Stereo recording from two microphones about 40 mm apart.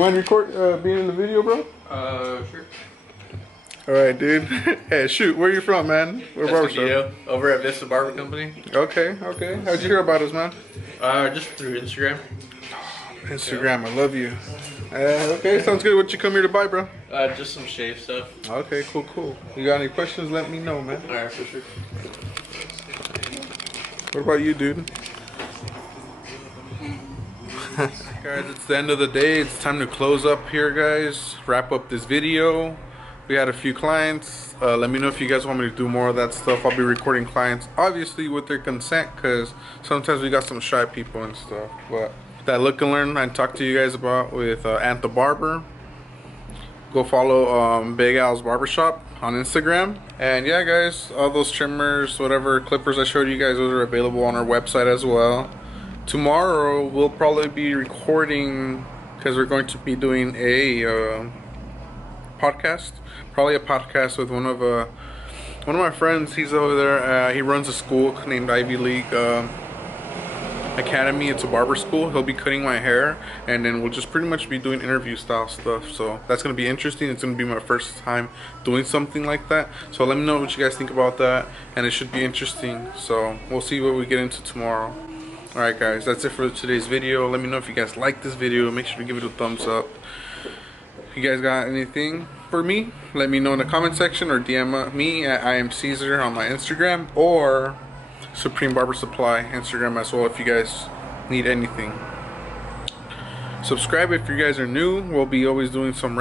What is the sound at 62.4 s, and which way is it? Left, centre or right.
Speech, centre.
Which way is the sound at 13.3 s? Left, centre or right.
Right.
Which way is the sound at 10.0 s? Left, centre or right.
Right.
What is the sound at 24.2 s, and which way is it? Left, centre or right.
Speech, left.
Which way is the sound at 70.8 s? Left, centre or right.
Centre.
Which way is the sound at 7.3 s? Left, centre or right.
Centre.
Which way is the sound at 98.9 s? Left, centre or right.
Centre.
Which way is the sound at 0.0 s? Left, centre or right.
Left.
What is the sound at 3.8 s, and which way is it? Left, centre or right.
A man's voice, centre.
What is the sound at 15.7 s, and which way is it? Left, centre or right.
Speech, right.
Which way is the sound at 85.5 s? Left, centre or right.
Centre.